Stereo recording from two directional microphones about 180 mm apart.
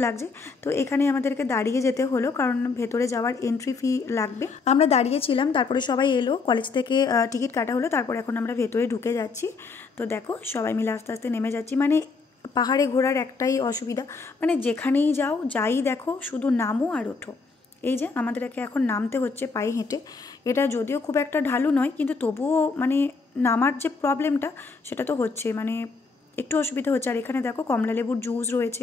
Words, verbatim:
লাগছে। তো এখানে আমাদেরকে দাঁড়িয়ে যেতে হলো কারণ ভেতরে যাওয়ার এন্ট্রি ফি লাগবে। আমরা দাঁড়িয়েছিলাম, তারপরে সবাই এলো, কলেজ থেকে টিকিট কাটা হলো, তারপর এখন আমরা ভেতরে ঢুকে যাচ্ছি। তো দেখো সবাই মিলে আস্তে আস্তে নেমে যাচ্ছি। মানে পাহাড়ে ঘোরার একটাই অসুবিধা, মানে যেখানেই যাও যাই দেখো শুধু নামো আর ওঠো। এই যে আমাদেরকে এখন নামতে হচ্ছে পায়ে হেঁটে। এটা যদিও খুব একটা ঢালু নয়, কিন্তু তবুও মানে নামার যে প্রবলেমটা সেটা তো হচ্ছে, মানে একটু অসুবিধা হচ্ছে। আর এখানে দেখো কমলা লেবুর জুস রয়েছে।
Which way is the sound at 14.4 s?
10° left (ahead or behind).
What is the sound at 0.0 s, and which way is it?
A woman's voice, 15° left (ahead or behind).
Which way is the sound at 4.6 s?
35° left (ahead or behind).